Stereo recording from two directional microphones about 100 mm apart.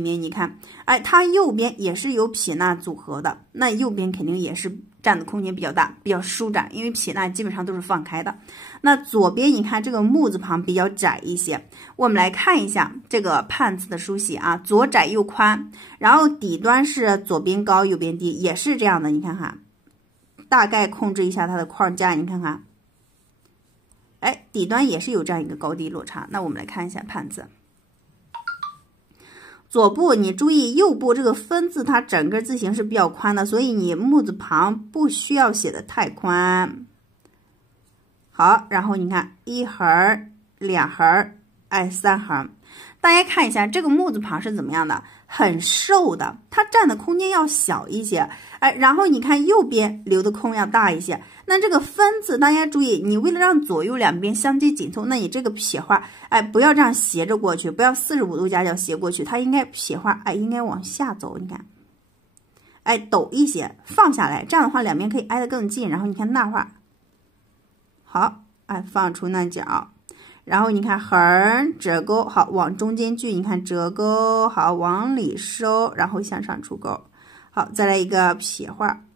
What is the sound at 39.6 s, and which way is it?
Speech, 40° right (ahead or behind).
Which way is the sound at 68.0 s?
45° right (ahead or behind).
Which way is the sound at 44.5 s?
35° right (ahead or behind).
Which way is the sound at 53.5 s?
25° right (ahead or behind).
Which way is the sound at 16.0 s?
40° right (ahead or behind).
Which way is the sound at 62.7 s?
45° right (ahead or behind).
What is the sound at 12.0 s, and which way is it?
A woman's voice, 25° right (ahead or behind).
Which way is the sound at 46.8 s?
50° right (ahead or behind).